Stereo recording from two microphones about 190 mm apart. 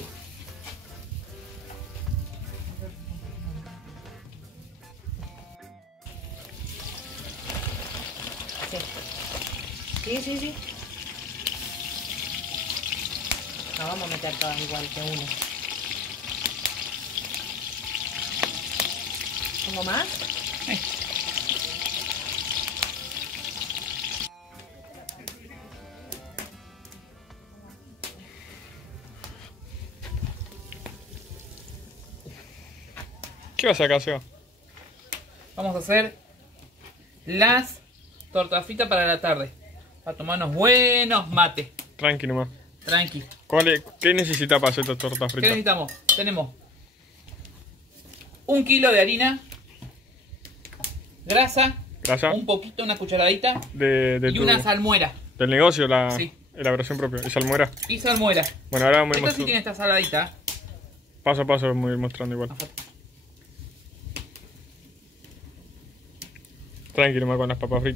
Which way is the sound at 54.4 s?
25° right (ahead or behind).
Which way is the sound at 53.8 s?
5° right (ahead or behind).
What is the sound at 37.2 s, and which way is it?
Speech, 15° right (ahead or behind).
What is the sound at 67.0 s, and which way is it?
Speech, 5° right (ahead or behind).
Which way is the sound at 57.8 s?
20° right (ahead or behind).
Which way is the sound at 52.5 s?
35° right (ahead or behind).